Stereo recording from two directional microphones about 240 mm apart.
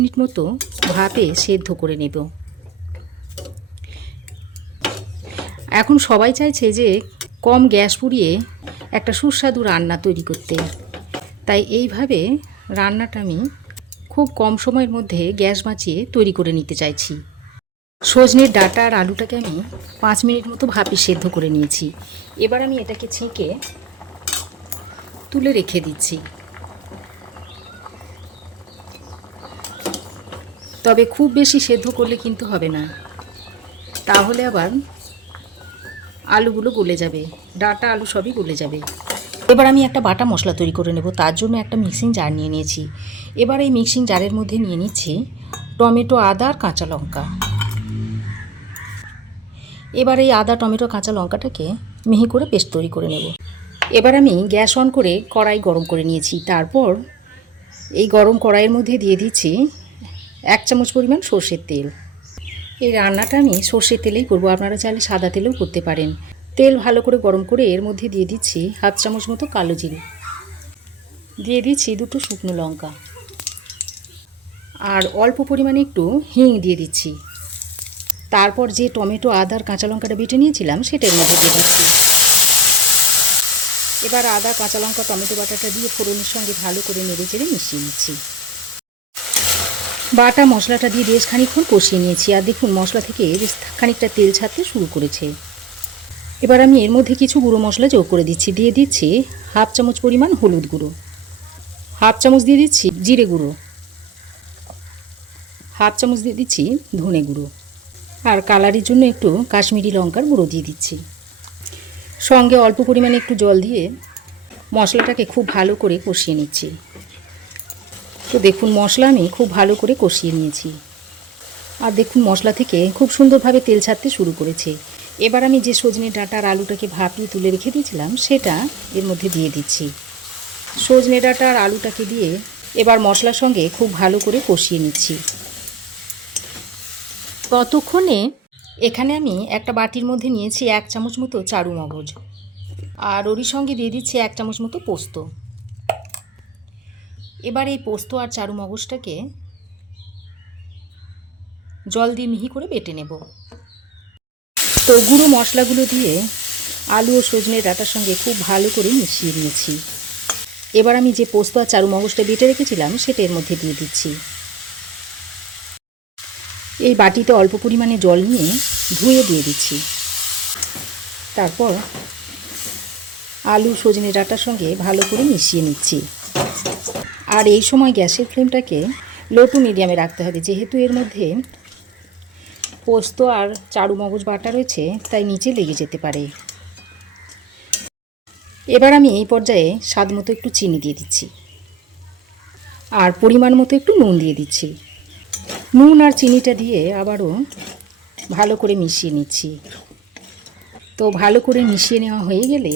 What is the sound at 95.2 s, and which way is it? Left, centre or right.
Speech, right.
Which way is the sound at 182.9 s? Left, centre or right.
Right.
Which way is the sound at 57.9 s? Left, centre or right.
Right.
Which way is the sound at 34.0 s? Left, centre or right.
Right.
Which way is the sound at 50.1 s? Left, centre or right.
Right.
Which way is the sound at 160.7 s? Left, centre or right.
Right.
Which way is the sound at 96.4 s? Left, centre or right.
Right.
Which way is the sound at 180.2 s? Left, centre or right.
Right.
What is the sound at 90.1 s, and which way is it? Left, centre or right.
Speech, right.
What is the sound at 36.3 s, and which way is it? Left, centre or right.
Speech, right.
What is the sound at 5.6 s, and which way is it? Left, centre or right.
Speech, right.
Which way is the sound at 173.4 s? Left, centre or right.
Right.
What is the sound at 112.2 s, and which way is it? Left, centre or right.
Speech, right.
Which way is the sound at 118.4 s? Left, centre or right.
Right.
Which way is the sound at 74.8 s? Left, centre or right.
Right.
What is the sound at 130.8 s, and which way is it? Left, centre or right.
Speech, right.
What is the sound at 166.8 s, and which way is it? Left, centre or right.
Stir, right.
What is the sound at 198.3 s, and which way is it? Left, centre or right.
Speech, right.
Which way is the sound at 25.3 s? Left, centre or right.
Right.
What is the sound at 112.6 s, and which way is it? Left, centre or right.
Speech, right.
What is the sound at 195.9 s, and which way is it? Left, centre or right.
Speech, right.